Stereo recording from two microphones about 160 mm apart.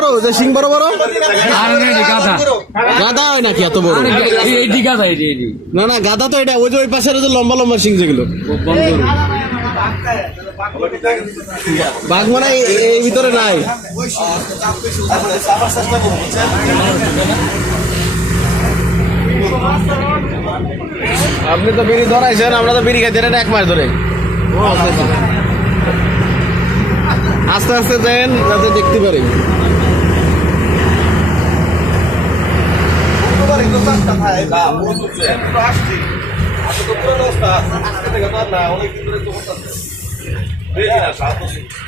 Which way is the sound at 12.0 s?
20° right (ahead or behind).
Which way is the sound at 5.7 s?
45° right (ahead or behind).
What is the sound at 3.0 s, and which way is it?
Speech, 35° right (ahead or behind).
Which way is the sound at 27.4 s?
15° right (ahead or behind).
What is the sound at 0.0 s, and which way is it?
Speech, 25° right (ahead or behind).